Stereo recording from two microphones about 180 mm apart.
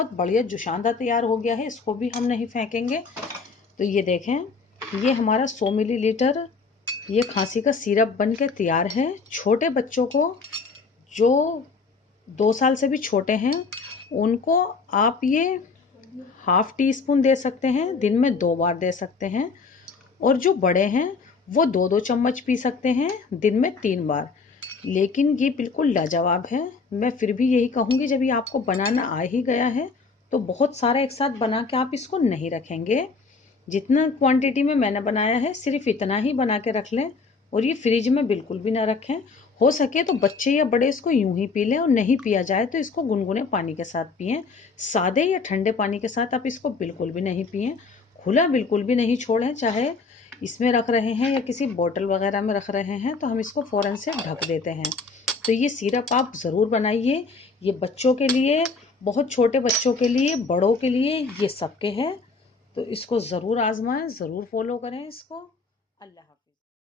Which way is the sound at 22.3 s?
45° left (ahead or behind).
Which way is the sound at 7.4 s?
45° left (ahead or behind).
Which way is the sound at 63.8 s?
55° left (ahead or behind).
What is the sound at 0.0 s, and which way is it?
Speech, 45° left (ahead or behind).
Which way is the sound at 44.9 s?
40° left (ahead or behind).